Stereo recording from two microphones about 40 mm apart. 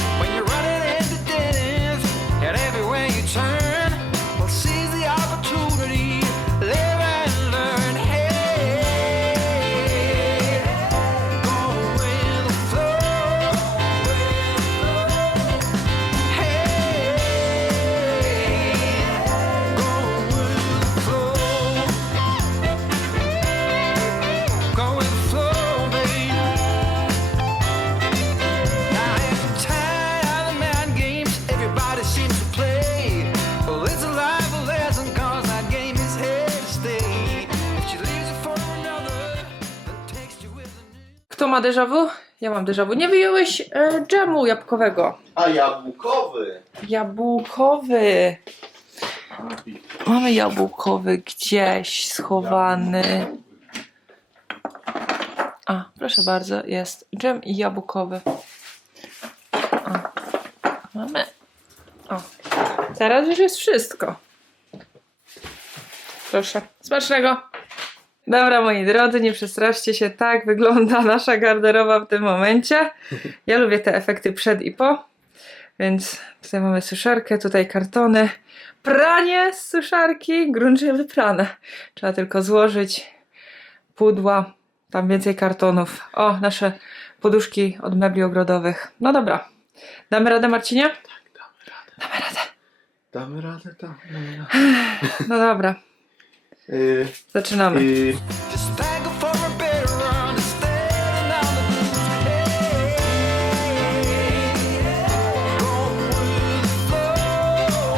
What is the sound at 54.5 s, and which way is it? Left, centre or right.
Dishes, centre.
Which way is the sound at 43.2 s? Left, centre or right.
Centre.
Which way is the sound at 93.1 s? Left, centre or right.
Centre.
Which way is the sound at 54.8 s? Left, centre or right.
Centre.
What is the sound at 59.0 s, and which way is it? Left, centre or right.
Dog, centre.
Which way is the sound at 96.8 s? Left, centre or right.
Centre.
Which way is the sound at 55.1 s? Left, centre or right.
Centre.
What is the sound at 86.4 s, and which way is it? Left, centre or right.
Speech, centre.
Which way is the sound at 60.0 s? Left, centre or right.
Centre.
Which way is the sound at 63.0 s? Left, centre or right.
Centre.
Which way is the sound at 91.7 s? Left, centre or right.
Centre.